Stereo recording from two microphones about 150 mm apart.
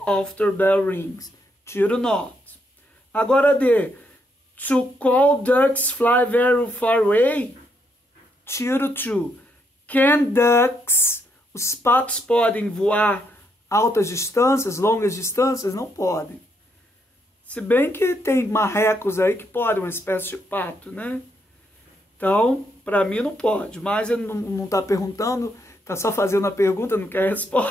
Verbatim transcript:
after bell rings. Tiro not. Agora D. To call ducks fly very far away. Tiro to. Can ducks, os patos podem voar altas distâncias, longas distâncias? Não podem. Se bem que tem marrecos aí que podem, uma espécie de pato, né? Então, para mim não pode. Mas ele não está perguntando, está só fazendo a pergunta, não quer a resposta.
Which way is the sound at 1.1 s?
20° left (ahead or behind).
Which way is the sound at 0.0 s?
5° left (ahead or behind).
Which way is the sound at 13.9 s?
20° left (ahead or behind).